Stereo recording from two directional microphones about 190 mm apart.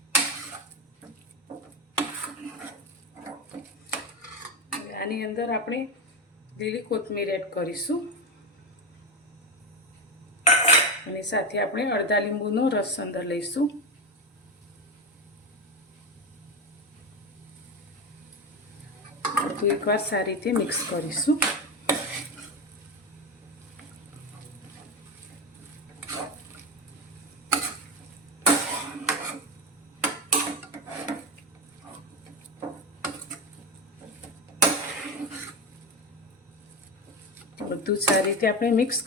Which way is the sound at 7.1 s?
55° left (ahead or behind).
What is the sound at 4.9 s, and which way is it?
Speech, 55° left (ahead or behind).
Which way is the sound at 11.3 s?
65° left (ahead or behind).